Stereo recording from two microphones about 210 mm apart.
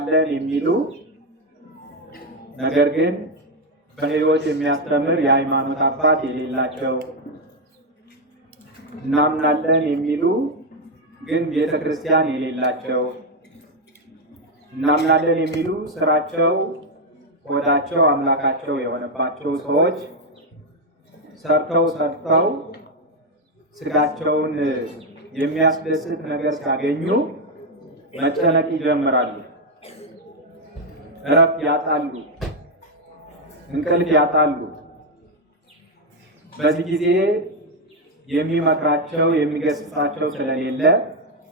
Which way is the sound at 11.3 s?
55° right (ahead or behind).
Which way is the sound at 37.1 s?
55° right (ahead or behind).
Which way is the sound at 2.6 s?
55° right (ahead or behind).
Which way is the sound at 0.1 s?
55° right (ahead or behind).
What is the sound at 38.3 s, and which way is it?
A man's voice, 55° right (ahead or behind).